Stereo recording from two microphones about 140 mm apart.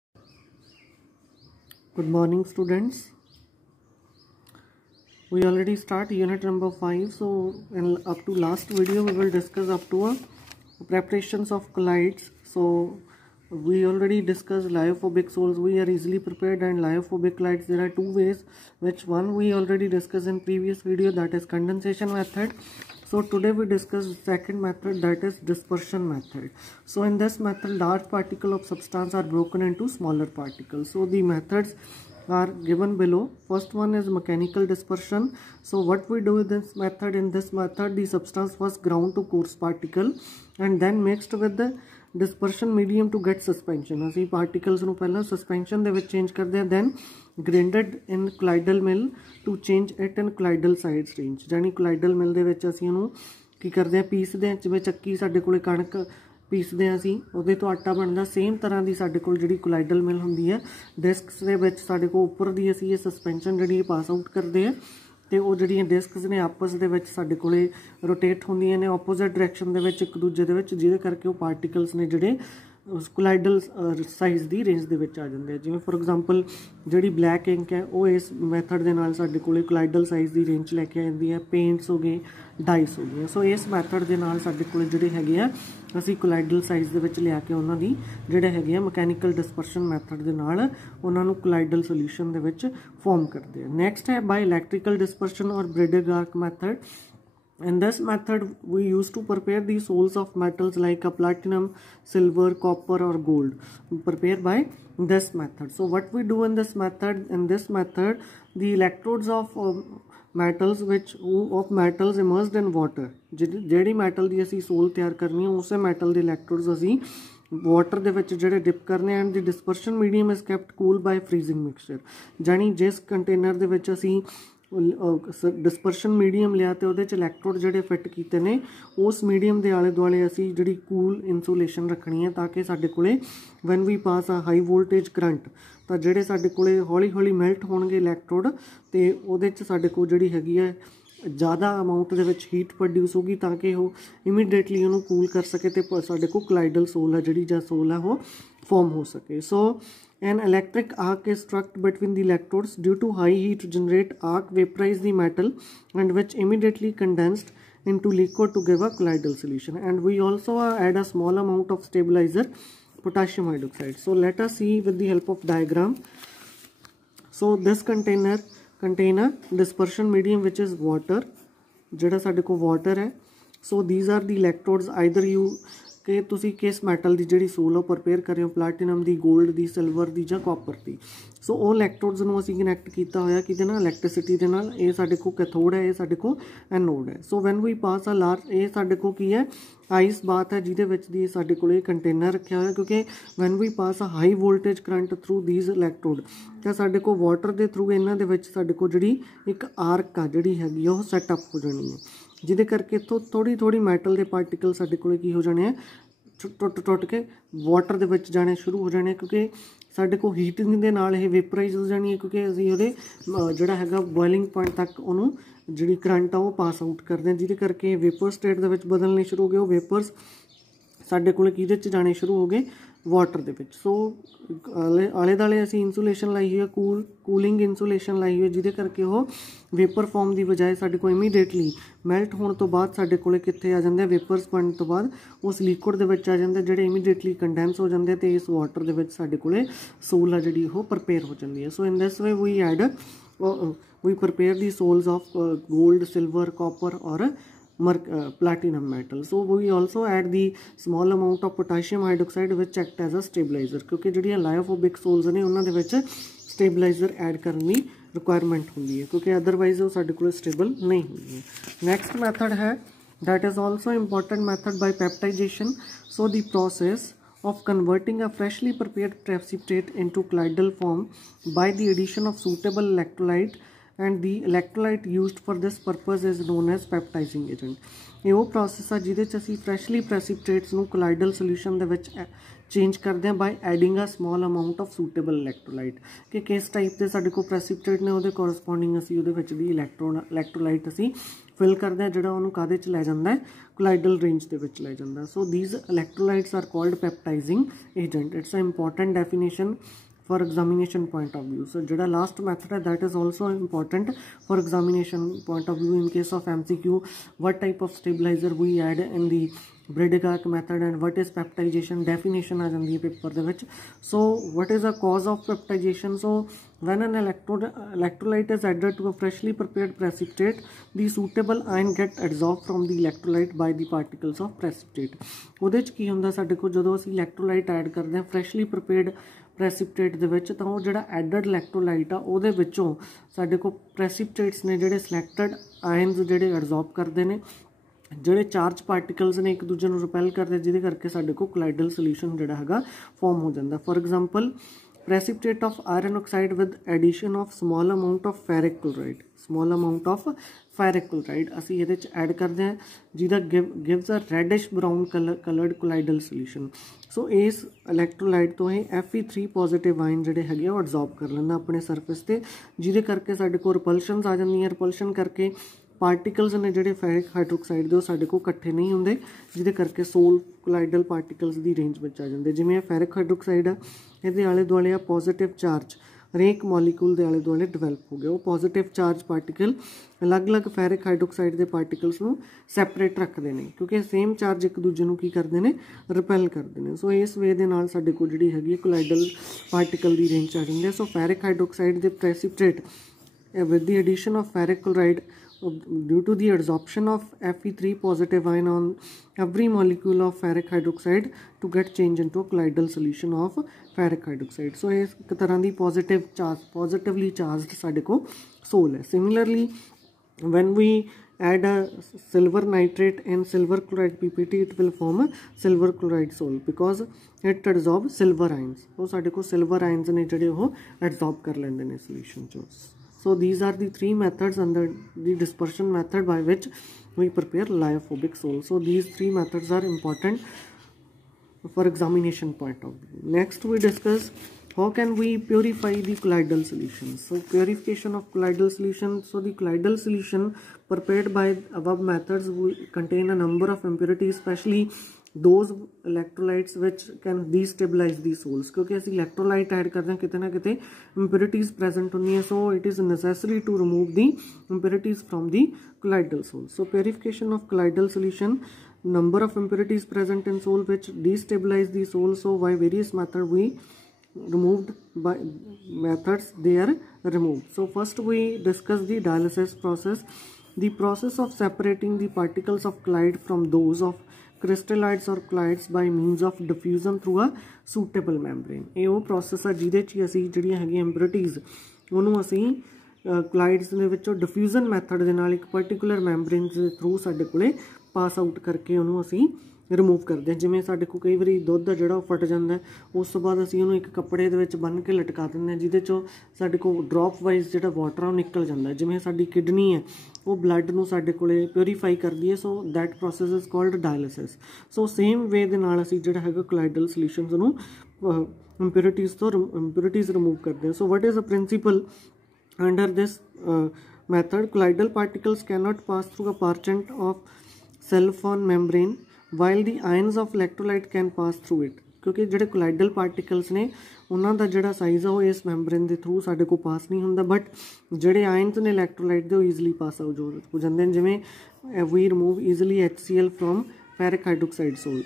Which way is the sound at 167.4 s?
5° left (ahead or behind).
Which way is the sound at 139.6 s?
5° left (ahead or behind).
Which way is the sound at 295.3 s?
5° left (ahead or behind).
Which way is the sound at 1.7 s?
10° left (ahead or behind).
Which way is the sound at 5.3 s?
5° left (ahead or behind).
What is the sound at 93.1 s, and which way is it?
Speech, 5° left (ahead or behind).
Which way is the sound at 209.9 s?
5° left (ahead or behind).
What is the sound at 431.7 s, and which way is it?
Speech, 15° left (ahead or behind).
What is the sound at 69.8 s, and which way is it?
Speech, 20° left (ahead or behind).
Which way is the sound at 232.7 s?
Centre (ahead or behind).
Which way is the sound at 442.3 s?
15° left (ahead or behind).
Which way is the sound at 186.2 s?
5° left (ahead or behind).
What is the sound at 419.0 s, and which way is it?
Speech, 5° left (ahead or behind).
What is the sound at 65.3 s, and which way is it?
Speech, 15° left (ahead or behind).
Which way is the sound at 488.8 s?
5° left (ahead or behind).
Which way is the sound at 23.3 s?
10° left (ahead or behind).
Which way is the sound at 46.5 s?
10° left (ahead or behind).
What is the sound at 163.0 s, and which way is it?
Speech, 5° left (ahead or behind).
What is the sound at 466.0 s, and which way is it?
Speech, 5° left (ahead or behind).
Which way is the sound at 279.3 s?
5° left (ahead or behind).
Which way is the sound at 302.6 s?
10° left (ahead or behind).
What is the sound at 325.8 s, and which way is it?
Speech, 5° left (ahead or behind).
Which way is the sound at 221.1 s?
Centre (ahead or behind).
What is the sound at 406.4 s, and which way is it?
Speech, 10° left (ahead or behind).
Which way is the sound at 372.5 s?
Centre (ahead or behind).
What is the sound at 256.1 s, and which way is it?
Speech, centre (ahead or behind).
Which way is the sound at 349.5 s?
5° left (ahead or behind).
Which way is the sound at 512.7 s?
Centre (ahead or behind).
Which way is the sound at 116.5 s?
5° left (ahead or behind).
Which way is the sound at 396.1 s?
Centre (ahead or behind).